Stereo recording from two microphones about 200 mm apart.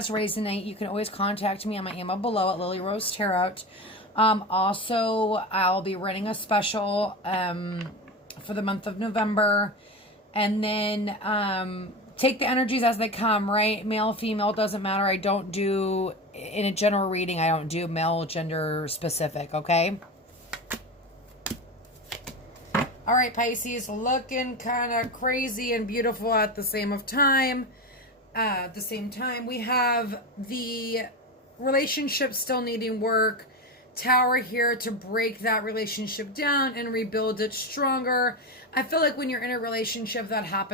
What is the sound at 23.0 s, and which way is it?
Speech, 40° left (ahead or behind).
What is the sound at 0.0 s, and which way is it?
Speech, 25° left (ahead or behind).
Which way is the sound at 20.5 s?
10° right (ahead or behind).